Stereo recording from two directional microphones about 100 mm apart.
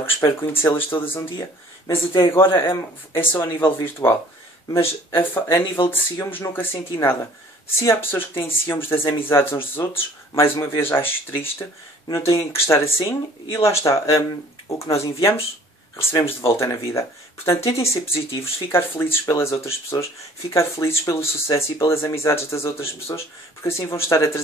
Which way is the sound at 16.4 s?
30° left (ahead or behind).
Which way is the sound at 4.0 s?
40° left (ahead or behind).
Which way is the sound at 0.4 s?
20° left (ahead or behind).